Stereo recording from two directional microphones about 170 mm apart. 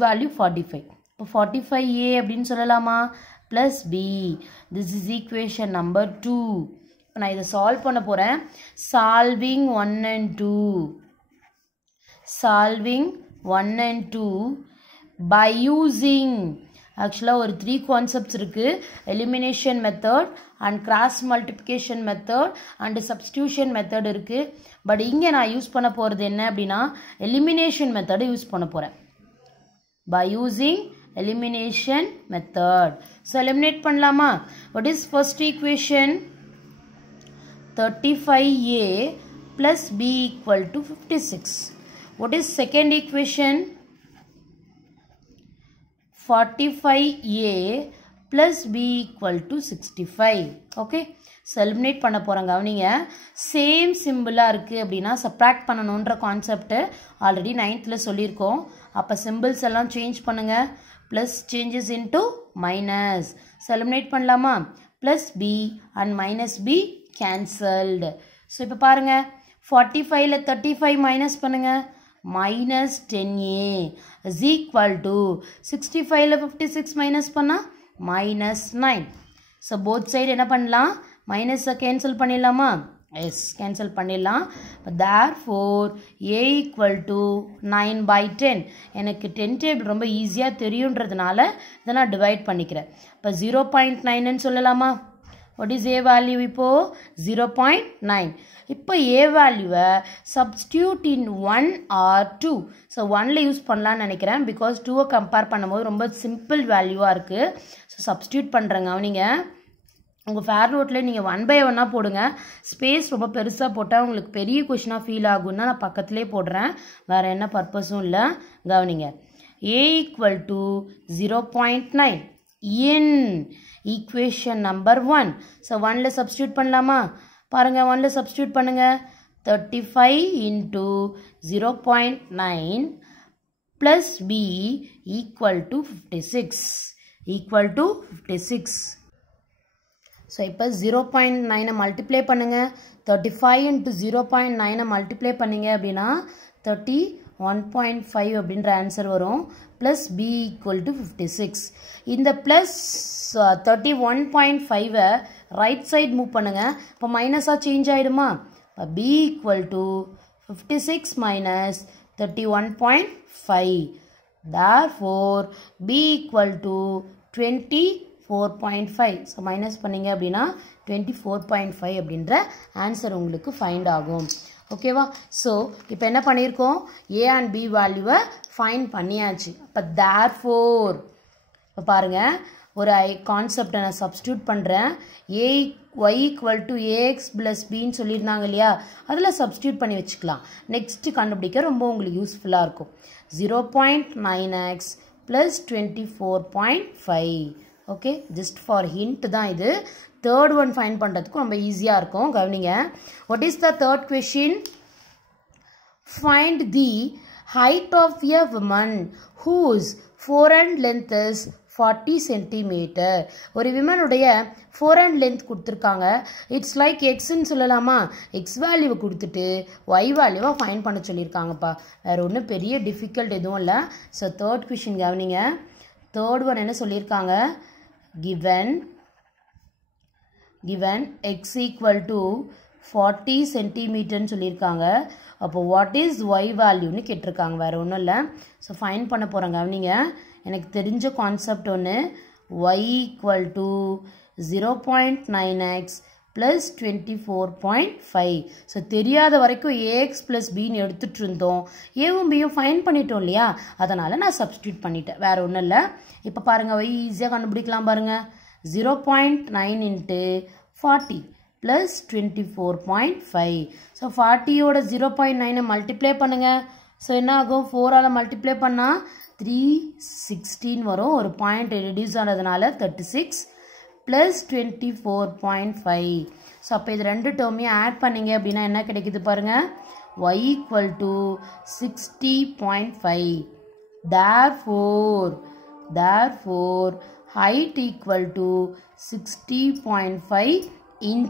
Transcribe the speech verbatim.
value forty-five. இப்போ forty-five A அப்படின்னு சொல்லலாமா plus B. This is equation number two. இப்போ நான் இதை சால்வ் பண்ண போறேன். Solving one and two. Solving one and two by using actually ஒரு three concepts இருக்கு. Elimination method and cross multiplication method and substitution method இருக்கு. பட் இங்க நான் யூஸ் பண்ண போறது என்ன அப்படினா elimination method யூஸ் பண்ண போறேன். By using elimination method. So eliminate பண்ணலாமா? What is first equation? thirty-five A plus B equal to fifty-six. What is second equation? forty-five A plus B equal to sixty-five. Okay. So eliminate பண்ண போறோம் கவனிங்க. Same சிம்பிளா இருக்கு அப்படினா subtract பண்ணனும்ன்ற concept already ninth ல சொல்லிருக்கோம். அப்ப symbols எல்லாம் change பண்ணுங்க. Plus changes into minus. So eliminate பண்ணலாமா? Plus B and minus B cancelled. So இப்ப பாருங்க forty-five ல thirty-five minus பண்ணுங்க. Minus ten A is equal to sixty-five ல fifty-six minus பண்ணா minus nine. So both side என்ன பண்ணலாம்? Minus cancel பண்ணிடலாமா? Yes, cancel பண்ணிடலாம். Therefore A equal to nine by ten. எனக்கு ten table ரொம்ப ஈஸியா தெரியும்ன்றதுனால இத நான் டிவைட் பண்ணிக்கிறேன். அப்ப zero point nine ன்னு சொல்லலாமா? What is A value இப்போ? zero point nine. இப்போ A value substitute in one or two. So one ல யூஸ் பண்ணலாம்னு நினைக்கிறேன் because two கம்பேர் பண்ணும்போது ரொம்ப சிம்பிள் வேல்யூவா இருக்கு. So substitute பண்றேங்க நீங்க உங்க ஃபேர் நோட்ல நீங்க one by one போடுங்க. ஸ்பேஸ் ரொம்ப பெருசா போட்டா உங்களுக்கு பெரிய क्वेश्चन ஃபீல் ஆகும்னா நான் பக்கத்திலே போடுறேன். வேற என்ன பர்பஸும் இல்ல. கவனிங்க. A equal to zero point nine in equation number one. So one ல substitute பண்ணலாமா? பாருங்க one ல substitute பண்ணுங்க. thirty-five into zero point nine plus B equal to fifty-six. Equal to fifty-six. So இப்போ zero point nine multiply பண்ணுங்க. thirty-five into zero point nine multiply பண்ணீங்க அப்படினா thirty-one point five அப்படின்ற ஆன்சர் வரும். Plus B equal to fifty-six. இந்த plus uh, thirty-one point five right side move பண்ணுங்க. இப்போ மைனஸா change ஆயிடுமா? B equal to fifty-six minus thirty-one point five. Therefore B equal to twenty-four point five. So minus பண்ணீங்க அப்படினா twenty-four point five அப்படின்ற answer உங்களுக்கு find ஆகும். ஓகேவா? So இப்போ என்ன பண்ணிருக்கோம்? A and B வேல்யூவை ஃபைண்ட் பண்ணியாச்சு. அப்ப therefore இப்ப பாருங்க ஒரு கான்செப்ட் நான் சப்ஸ்டிட்யூட் பண்றேன். A y equal to ax plus b ன்னு சொல்லிருந்தாங்க இல்லையா? அதல சப்ஸ்டிட்யூட் பண்ணி வெச்சுக்கலாம். நெக்ஸ்ட் கண்டுபிடிக்க ரொம்ப உங்களுக்கு யூஸ்ஃபுல்லா இருக்கும். zero point nine x plus twenty-four point five. Okay, just for hint தான் இது. Third one find பண்றதுக்கு ரொம்ப ஈஸியா இருக்கும். கவனிங்க. What is the third question? Find the height of a woman whose forearm length is forty centimeter. ஒரு woman உடைய forearm length கொடுத்திருக்காங்க. It's like x ன்னு சொல்லலாமா? X value கொடுத்துட்டு y value find பண்ண சொல்லிருக்காங்கப்பா. வேற ஒண்ணும் பெரிய difficult எதுவும் இல்ல. So third question கவனிங்க. Third one என்ன சொல்லிருக்காங்க? Given given x equal to forty centimeter ன்னு சொல்லிருக்காங்க. அப்போ what is y value ன்னு கேட்டிருக்காங்க. வேற ஒண்ணும் இல்ல. So find பண்ண போறோம் கவனிங்க. எனக்கு தெரிஞ்ச கான்செப்ட் ஒன்னு y equal to zero point nine x plus twenty-four point five. So தெரியாத வரைக்கும் ax plus b ன்னு எடுத்துட்டு இருந்தோம். a-வும் b-யும் ஃபைண்ட் பண்ணிட்டோம் இல்லையா? அதனால நான் சப்ஸ்டிட்யூட் பண்ணிட்டேன். வேற ஒண்ணும் இல்ல. இப்போ பாருங்க y ஈஸியா கண்டுபிடிக்கலாம் பாருங்க. zero point nine into forty plus twenty-four point five. So forty ஓட zero point nine மல்டிப்ளை பண்ணுங்க. So என்ன ஆகும்? four ஆல மல்டிப்ளை பண்ணா three sixteen வரும். ஒரு பாயிண்ட் ரெடியூஸ் ஆனதுனால thirty-six plus twenty-four point five. So அப்ப இது ரெண்டு டேர்மையும் ஆட் பண்ணீங்க அப்படினா என்ன கிடைக்குது பாருங்க. y equal to sixty point five. Therefore therefore height equal to sixty point five inch.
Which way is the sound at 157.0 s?
15° left (ahead or behind).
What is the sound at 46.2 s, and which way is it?
A woman's voice, 10° left (ahead or behind).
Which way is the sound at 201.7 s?
25° left (ahead or behind).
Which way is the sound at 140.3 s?
25° left (ahead or behind).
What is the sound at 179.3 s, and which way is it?
Speech, 20° left (ahead or behind).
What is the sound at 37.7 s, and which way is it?
A woman's voice, 10° left (ahead or behind).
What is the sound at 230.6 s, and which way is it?
A woman's voice, 15° left (ahead or behind).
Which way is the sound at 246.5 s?
15° left (ahead or behind).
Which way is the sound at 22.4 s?
10° left (ahead or behind).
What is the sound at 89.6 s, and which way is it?
Speech, 10° left (ahead or behind).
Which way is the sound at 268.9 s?
15° left (ahead or behind).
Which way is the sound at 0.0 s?
10° left (ahead or behind).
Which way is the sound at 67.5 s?
10° left (ahead or behind).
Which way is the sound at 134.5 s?
10° left (ahead or behind).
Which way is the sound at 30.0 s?
10° left (ahead or behind).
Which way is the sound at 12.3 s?
10° left (ahead or behind).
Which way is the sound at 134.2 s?
10° left (ahead or behind).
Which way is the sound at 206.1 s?
20° left (ahead or behind).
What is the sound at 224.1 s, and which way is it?
Speech, 15° left (ahead or behind).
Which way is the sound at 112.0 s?
10° left (ahead or behind).